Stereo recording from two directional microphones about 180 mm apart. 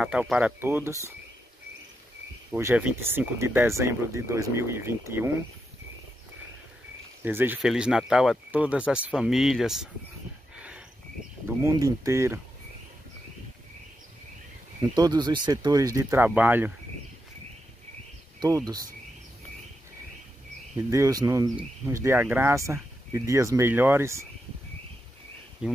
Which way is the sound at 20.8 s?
15° right (ahead or behind).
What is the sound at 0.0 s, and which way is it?
Speech, 5° right (ahead or behind).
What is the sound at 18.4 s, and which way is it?
Speech, 20° right (ahead or behind).